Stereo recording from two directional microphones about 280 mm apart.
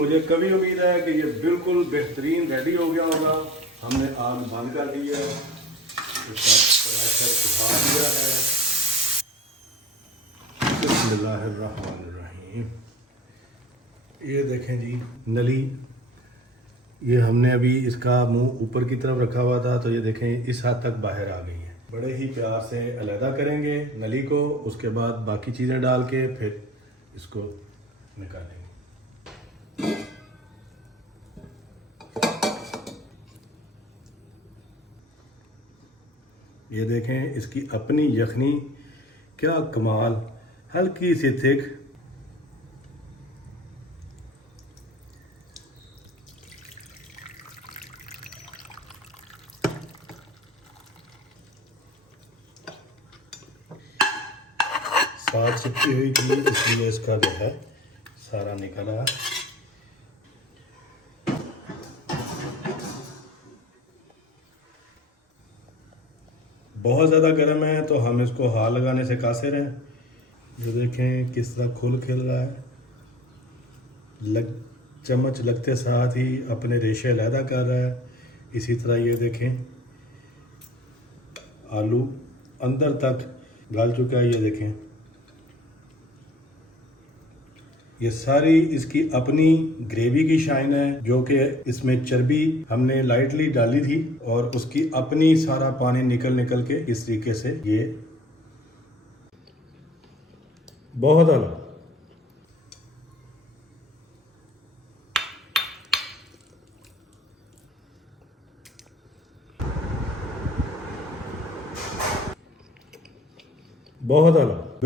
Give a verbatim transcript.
मुझे कभी उम्मीद है कि ये बिल्कुल बेहतरीन रेडी हो गया होगा। हमने आग बंद कर दी है, इसका प्रेशर उठा दिया है। बिस्मिल्लाहिर्रहमानिर्रहीम। ये देखें जी नली, ये हमने अभी इसका मुंह ऊपर की तरफ रखा हुआ था, तो ये देखें इस हद तक बाहर आ गई है। बड़े ही प्यार से अलहदा करेंगे नली को, उसके बाद बाकी चीज़ें डाल के फिर इसको निकालेंगे। ये देखें इसकी अपनी यखनी क्या कमाल, हल्की सी थिक। साग चिपकी हुई थी इसलिए इसका जो है सारा निकला। बहुत ज़्यादा गर्म है तो हम इसको हाथ लगाने से कासिर हैं। ये देखें किस तरह खुल खिल रहा है, लग चम्मच लगते साथ ही अपने रेशे अलहदा कर रहा है। इसी तरह ये देखें आलू अंदर तक गल चुका है। ये देखें ये सारी इसकी अपनी ग्रेवी की शाइन है, जो कि इसमें चर्बी हमने लाइटली डाली थी और उसकी अपनी सारा पानी निकल निकल के इस तरीके से ये बहुत आला। बहुत आला।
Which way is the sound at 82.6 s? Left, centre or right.
Left.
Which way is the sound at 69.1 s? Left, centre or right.
Left.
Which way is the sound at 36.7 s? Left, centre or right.
Left.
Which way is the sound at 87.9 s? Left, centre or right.
Left.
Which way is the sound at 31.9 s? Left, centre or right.
Centre.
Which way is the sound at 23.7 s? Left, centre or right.
Right.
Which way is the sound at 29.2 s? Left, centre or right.
Centre.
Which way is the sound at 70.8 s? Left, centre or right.
Left.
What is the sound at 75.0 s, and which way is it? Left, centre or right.
A man's voice, left.